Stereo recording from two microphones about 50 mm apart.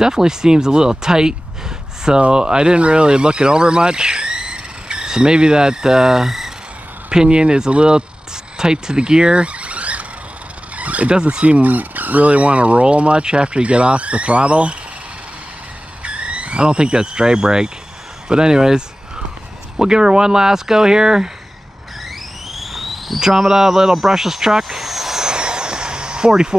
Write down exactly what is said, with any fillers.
definitely seems a little tight, so I didn't really look it over much. So maybe that uh, pinion is a little tight to the gear. It doesn't seem really want to roll much after you get off the throttle. I don't think that's dry brake. But anyways, we'll give her one last go here. Andromeda little brushless truck, forty-four.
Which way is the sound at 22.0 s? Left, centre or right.
Centre.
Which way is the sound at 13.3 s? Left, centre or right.
Right.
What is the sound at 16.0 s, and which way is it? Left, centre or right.
Speech, right.